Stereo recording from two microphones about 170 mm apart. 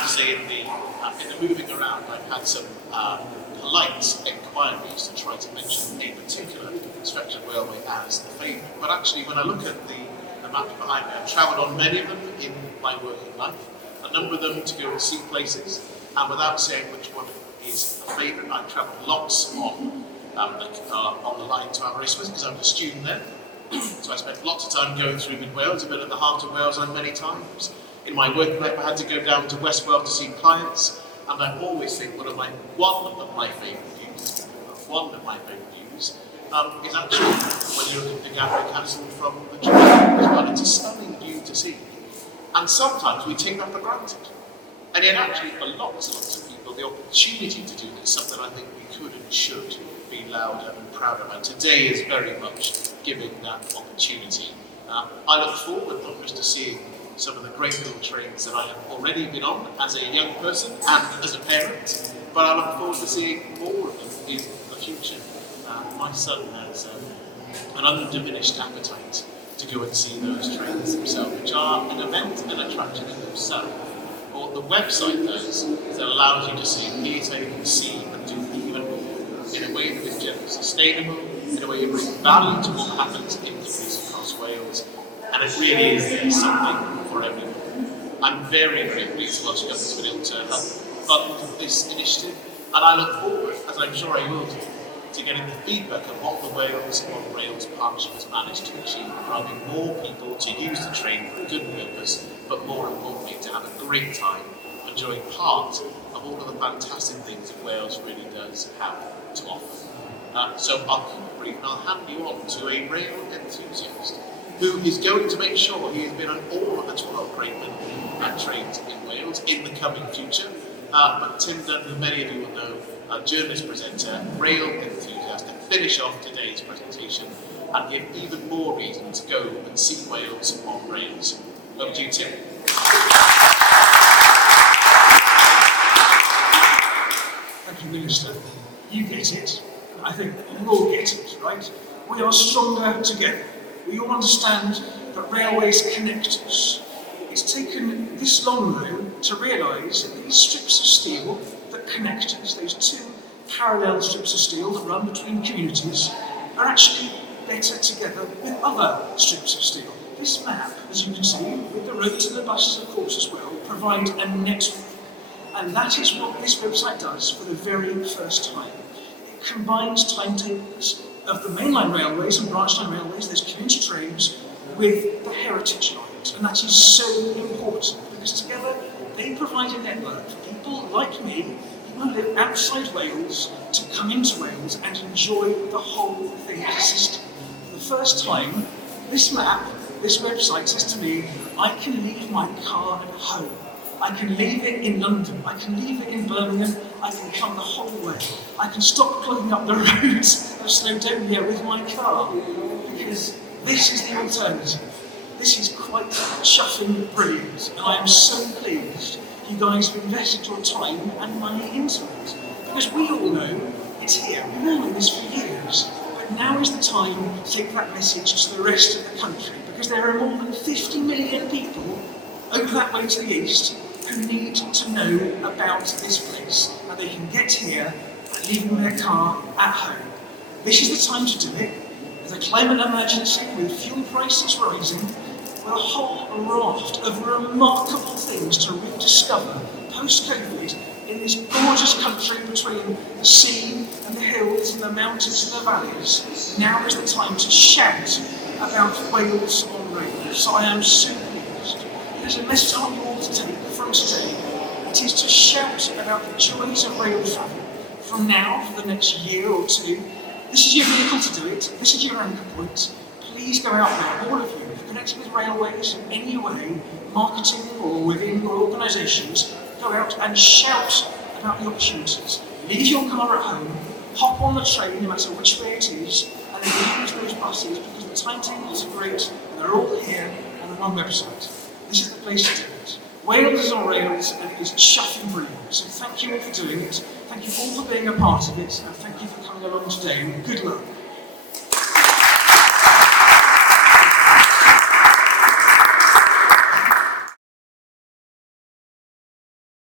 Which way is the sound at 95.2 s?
30° right (ahead or behind).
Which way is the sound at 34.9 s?
30° right (ahead or behind).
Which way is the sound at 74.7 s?
30° right (ahead or behind).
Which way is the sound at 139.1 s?
30° right (ahead or behind).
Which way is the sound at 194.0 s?
30° right (ahead or behind).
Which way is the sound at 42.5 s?
30° right (ahead or behind).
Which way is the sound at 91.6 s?
30° right (ahead or behind).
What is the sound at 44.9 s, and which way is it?
A man's voice, 30° right (ahead or behind).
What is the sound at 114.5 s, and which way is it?
Speech, 30° right (ahead or behind).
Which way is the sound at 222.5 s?
30° right (ahead or behind).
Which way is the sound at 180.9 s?
30° right (ahead or behind).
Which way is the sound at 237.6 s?
30° right (ahead or behind).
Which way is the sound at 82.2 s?
30° right (ahead or behind).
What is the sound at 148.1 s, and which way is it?
A man's voice, 30° right (ahead or behind).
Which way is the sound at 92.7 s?
30° right (ahead or behind).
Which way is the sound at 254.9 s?
30° right (ahead or behind).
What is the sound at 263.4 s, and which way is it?
A man's voice, 30° right (ahead or behind).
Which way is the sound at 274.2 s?
30° right (ahead or behind).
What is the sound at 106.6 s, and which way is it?
A man's voice, 30° right (ahead or behind).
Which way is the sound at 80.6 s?
30° right (ahead or behind).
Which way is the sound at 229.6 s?
30° right (ahead or behind).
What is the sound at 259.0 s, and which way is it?
A man's voice, 30° right (ahead or behind).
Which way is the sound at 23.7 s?
30° right (ahead or behind).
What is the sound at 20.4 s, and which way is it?
A man's voice, 30° right (ahead or behind).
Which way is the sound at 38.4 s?
30° right (ahead or behind).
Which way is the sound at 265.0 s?
30° right (ahead or behind).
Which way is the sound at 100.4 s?
30° right (ahead or behind).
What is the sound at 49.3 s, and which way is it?
A man's voice, 30° right (ahead or behind).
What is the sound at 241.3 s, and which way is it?
A woman's voice, 30° right (ahead or behind).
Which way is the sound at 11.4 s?
30° right (ahead or behind).